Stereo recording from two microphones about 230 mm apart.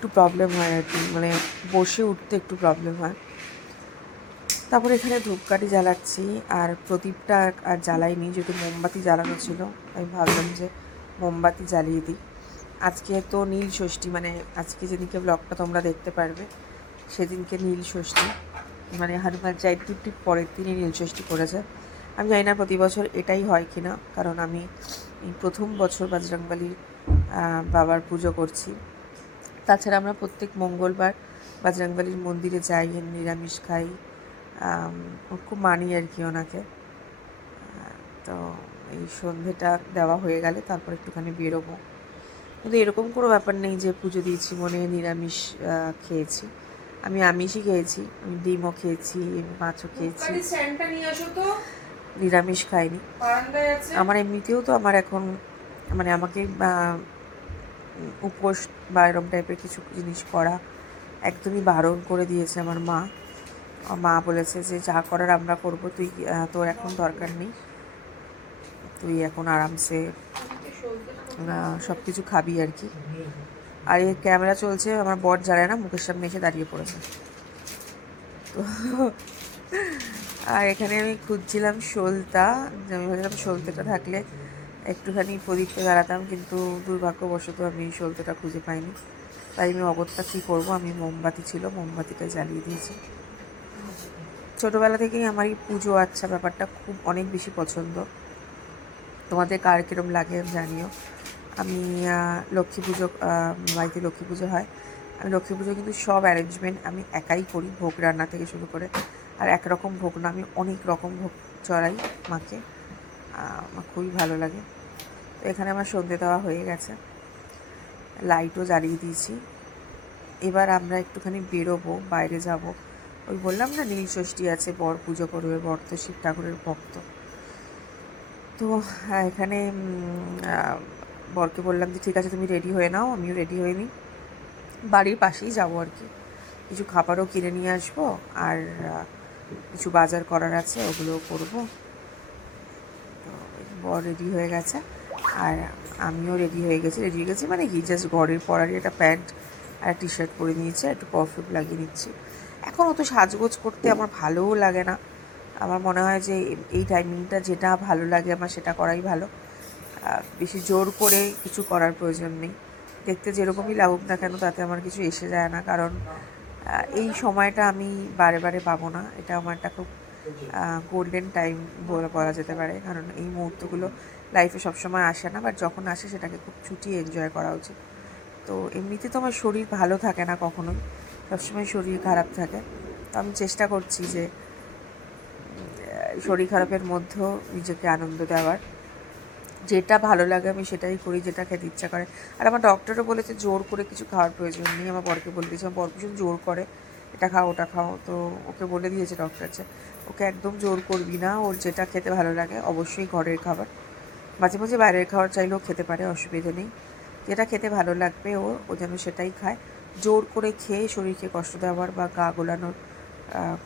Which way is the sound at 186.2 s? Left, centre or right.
Centre.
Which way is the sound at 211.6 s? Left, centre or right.
Centre.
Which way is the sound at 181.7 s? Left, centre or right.
Centre.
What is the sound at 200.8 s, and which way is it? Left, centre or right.
A woman's voice, centre.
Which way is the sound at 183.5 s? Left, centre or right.
Centre.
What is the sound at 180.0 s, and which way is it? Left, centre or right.
A woman's voice, centre.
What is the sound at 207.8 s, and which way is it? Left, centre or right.
A woman's voice, centre.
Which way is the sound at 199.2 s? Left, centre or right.
Centre.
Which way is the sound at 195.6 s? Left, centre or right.
Centre.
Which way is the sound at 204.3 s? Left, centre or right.
Centre.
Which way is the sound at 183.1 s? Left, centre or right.
Centre.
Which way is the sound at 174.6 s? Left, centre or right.
Centre.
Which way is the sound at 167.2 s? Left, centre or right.
Centre.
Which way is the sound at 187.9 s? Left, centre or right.
Centre.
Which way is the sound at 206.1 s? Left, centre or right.
Left.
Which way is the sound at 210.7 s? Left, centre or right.
Left.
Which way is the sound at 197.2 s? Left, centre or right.
Centre.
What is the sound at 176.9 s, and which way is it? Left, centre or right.
A woman's voice, left.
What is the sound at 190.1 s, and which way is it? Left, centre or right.
A woman's voice, centre.